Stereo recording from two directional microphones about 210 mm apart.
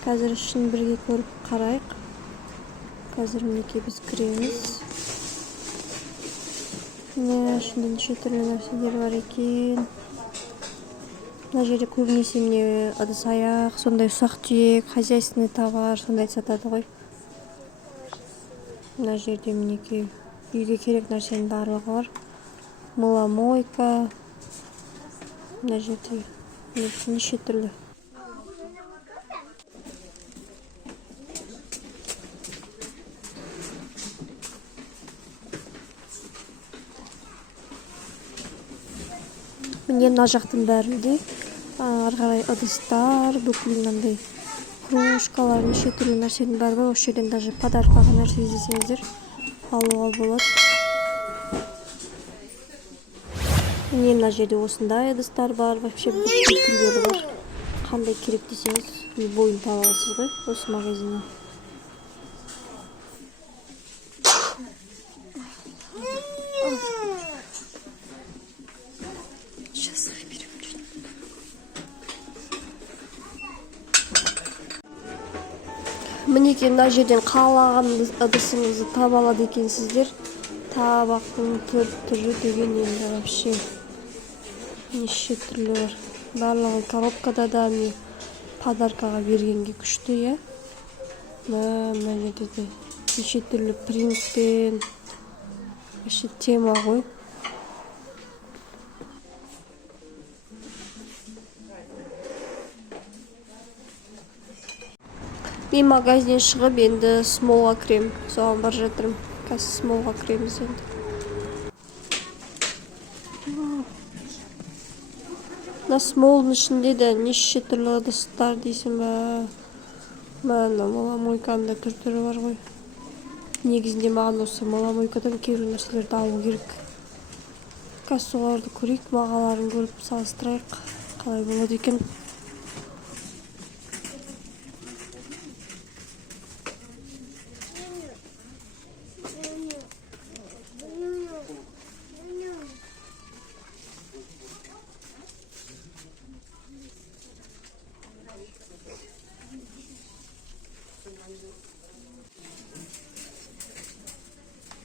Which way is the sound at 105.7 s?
40° left (ahead or behind).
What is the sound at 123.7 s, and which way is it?
Speech, 35° left (ahead or behind).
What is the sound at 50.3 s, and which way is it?
Bell, centre (ahead or behind).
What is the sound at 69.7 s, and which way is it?
Whispering, 15° left (ahead or behind).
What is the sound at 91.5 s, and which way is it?
Speech, 30° left (ahead or behind).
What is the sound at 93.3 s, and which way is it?
Speech, 35° left (ahead or behind).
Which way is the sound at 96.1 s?
40° left (ahead or behind).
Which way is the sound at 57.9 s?
15° left (ahead or behind).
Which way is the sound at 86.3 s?
35° left (ahead or behind).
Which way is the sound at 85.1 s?
30° left (ahead or behind).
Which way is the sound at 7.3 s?
25° left (ahead or behind).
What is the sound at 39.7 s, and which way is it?
Speech, 40° left (ahead or behind).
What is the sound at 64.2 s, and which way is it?
Sneeze, 20° right (ahead or behind).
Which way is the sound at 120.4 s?
30° left (ahead or behind).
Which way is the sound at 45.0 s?
40° left (ahead or behind).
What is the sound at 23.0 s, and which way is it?
Speech, 30° left (ahead or behind).